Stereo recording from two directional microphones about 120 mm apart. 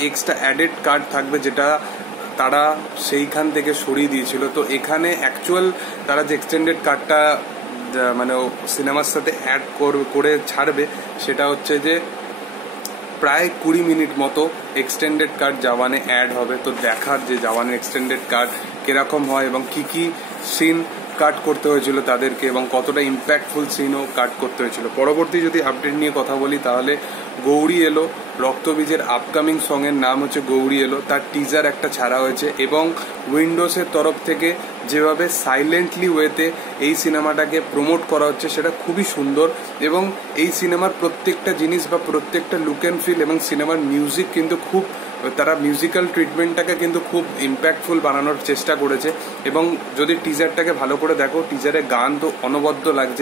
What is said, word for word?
Extra added card থাকবে যেটা তারা সেইখান থেকে সরিয়ে দিয়েছিল। তো এখানে অ্যাকচুয়াল তারা যে এক্সটেন্ডেড কার্ডটা মানে সিনেমার সাথে অ্যাড করে ছাড়বে সেটা হচ্ছে যে প্রায় কুড়ি মিনিট মতো এক্সটেন্ডেড কার্ড জওয়ানে অ্যাড হবে। তো দেখার যে জওয়ানের এক্সটেন্ডেড কার্ড কিরকম হয় এবং কি কি সিন কাট করতে হয়েছিল তাদেরকে এবং কতটা ইম্প্যাক্টফুল সিনও কাট করতে হয়েছিল। পরবর্তী যদি আপডেট নিয়ে কথা বলি তাহলে গৌরী এলো, রক্তবীজের আপকামিং সঙের নাম হচ্ছে গৌরী এলো, তার টিজার একটা ছাড়া হয়েছে এবং উইন্ডোজের তরফ থেকে যেভাবে সাইলেন্টলি ওয়েতে এই সিনেমাটাকে প্রমোট করা হচ্ছে সেটা খুবই সুন্দর এবং এই সিনেমার প্রত্যেকটা জিনিস বা প্রত্যেকটা লুক অ্যান্ড ফিল এবং সিনেমার মিউজিক কিন্তু খুব তারা মিউজিক্যাল ট্রিটমেন্টটাকে কিন্তু খুব ইম্প্যাক্টফুল বানানোর চেষ্টা করেছে এবং যদি টিজারটাকে ভালো করে দেখো টিজারে গান তো অনবদ্য লাগছে।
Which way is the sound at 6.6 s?
40° left (ahead or behind).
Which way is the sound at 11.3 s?
45° left (ahead or behind).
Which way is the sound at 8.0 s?
35° left (ahead or behind).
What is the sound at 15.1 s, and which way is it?
Speech, 40° left (ahead or behind).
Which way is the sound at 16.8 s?
25° left (ahead or behind).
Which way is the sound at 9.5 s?
35° left (ahead or behind).